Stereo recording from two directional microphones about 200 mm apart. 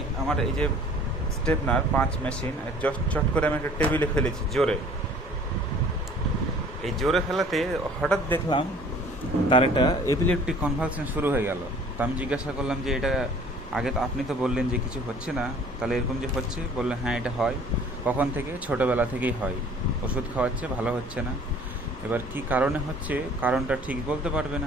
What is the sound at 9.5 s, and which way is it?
Speech, 25° left (ahead or behind).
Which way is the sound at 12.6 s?
5° right (ahead or behind).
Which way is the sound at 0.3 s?
Centre (ahead or behind).